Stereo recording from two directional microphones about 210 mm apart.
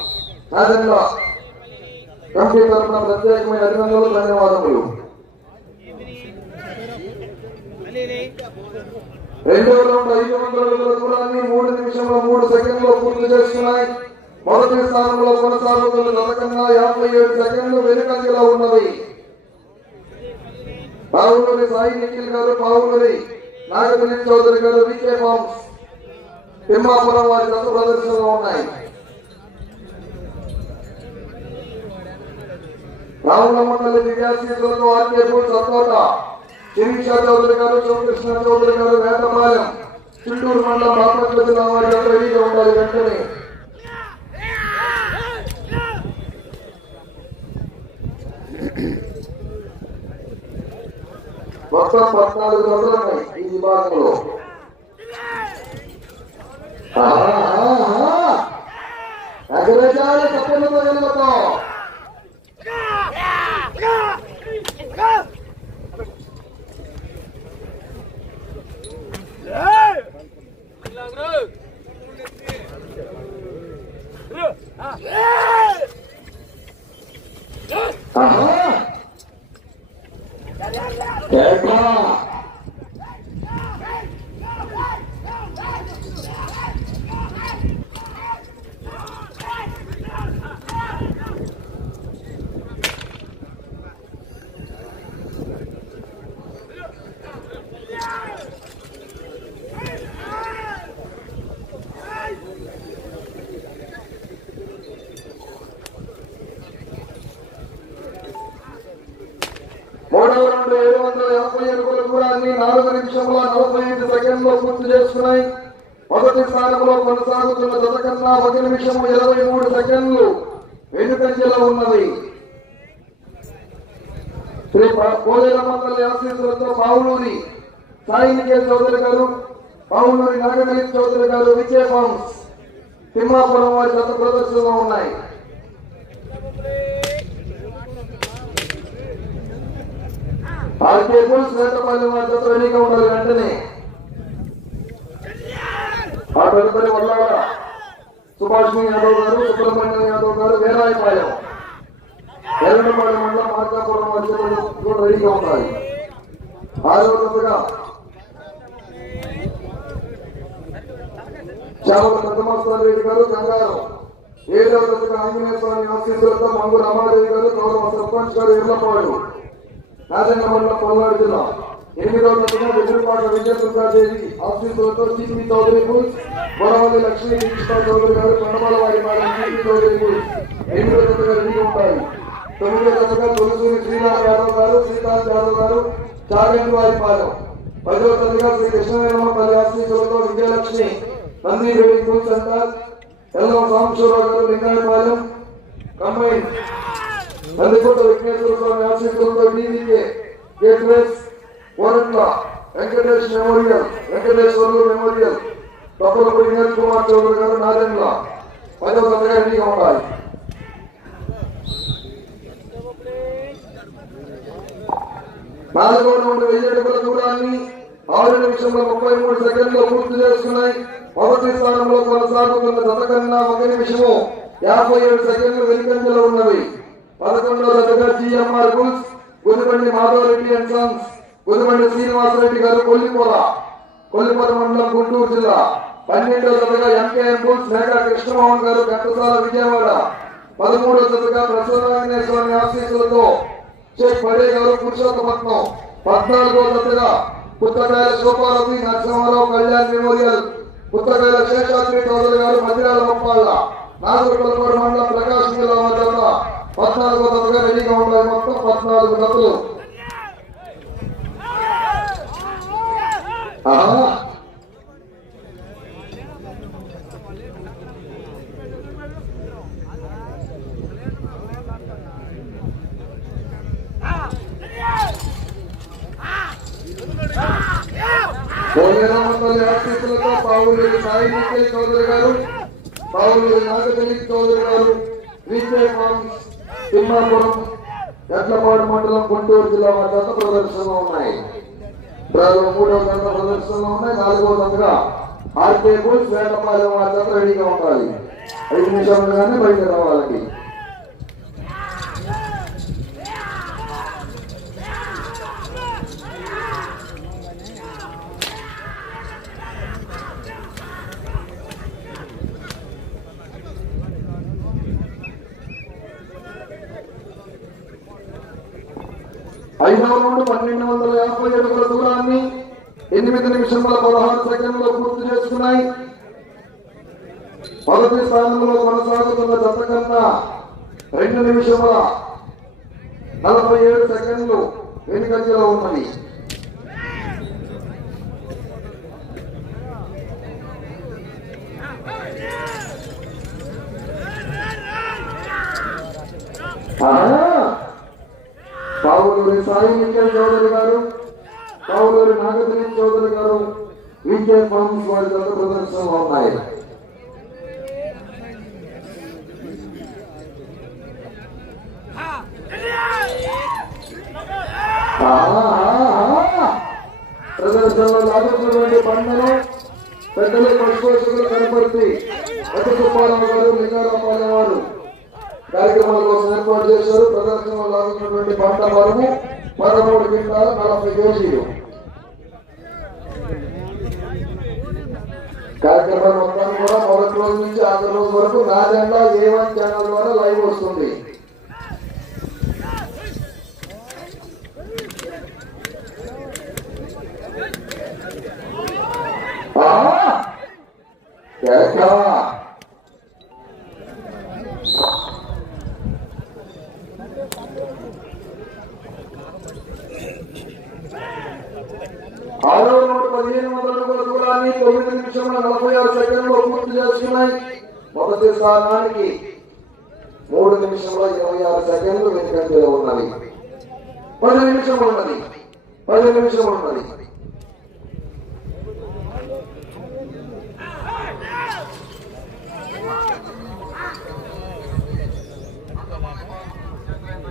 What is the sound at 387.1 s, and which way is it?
Music, 25° right (ahead or behind).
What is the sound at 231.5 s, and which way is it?
A man's voice, 15° right (ahead or behind).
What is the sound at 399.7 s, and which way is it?
Dog, 15° right (ahead or behind).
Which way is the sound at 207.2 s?
20° right (ahead or behind).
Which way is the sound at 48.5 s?
15° right (ahead or behind).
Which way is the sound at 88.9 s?
5° left (ahead or behind).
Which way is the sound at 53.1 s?
Centre (ahead or behind).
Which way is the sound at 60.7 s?
20° right (ahead or behind).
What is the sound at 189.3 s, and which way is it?
A man's voice, 30° right (ahead or behind).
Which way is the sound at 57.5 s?
20° right (ahead or behind).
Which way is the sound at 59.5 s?
20° right (ahead or behind).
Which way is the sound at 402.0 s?
15° right (ahead or behind).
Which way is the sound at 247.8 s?
20° right (ahead or behind).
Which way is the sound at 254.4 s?
20° right (ahead or behind).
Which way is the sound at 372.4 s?
20° right (ahead or behind).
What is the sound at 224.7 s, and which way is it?
A man's voice, 10° right (ahead or behind).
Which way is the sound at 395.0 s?
Centre (ahead or behind).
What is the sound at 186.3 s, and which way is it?
A man's voice, 30° right (ahead or behind).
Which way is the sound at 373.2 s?
40° right (ahead or behind).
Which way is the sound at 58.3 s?
Centre (ahead or behind).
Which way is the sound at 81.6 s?
30° right (ahead or behind).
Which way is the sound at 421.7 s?
10° right (ahead or behind).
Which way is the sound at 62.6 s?
Centre (ahead or behind).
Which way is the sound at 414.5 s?
10° right (ahead or behind).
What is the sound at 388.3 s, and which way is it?
A man's voice, 20° right (ahead or behind).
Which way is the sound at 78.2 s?
45° right (ahead or behind).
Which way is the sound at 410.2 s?
30° right (ahead or behind).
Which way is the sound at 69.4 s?
10° left (ahead or behind).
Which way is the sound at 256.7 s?
25° right (ahead or behind).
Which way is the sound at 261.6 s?
5° right (ahead or behind).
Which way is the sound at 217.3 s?
5° left (ahead or behind).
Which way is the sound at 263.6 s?
35° right (ahead or behind).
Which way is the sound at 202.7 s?
15° right (ahead or behind).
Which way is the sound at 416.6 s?
10° left (ahead or behind).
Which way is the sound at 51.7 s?
30° right (ahead or behind).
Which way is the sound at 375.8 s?
30° right (ahead or behind).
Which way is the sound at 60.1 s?
Centre (ahead or behind).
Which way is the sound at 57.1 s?
Centre (ahead or behind).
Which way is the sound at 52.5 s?
20° right (ahead or behind).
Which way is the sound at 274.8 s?
10° right (ahead or behind).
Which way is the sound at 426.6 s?
10° left (ahead or behind).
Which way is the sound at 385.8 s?
25° right (ahead or behind).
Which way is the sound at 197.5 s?
30° right (ahead or behind).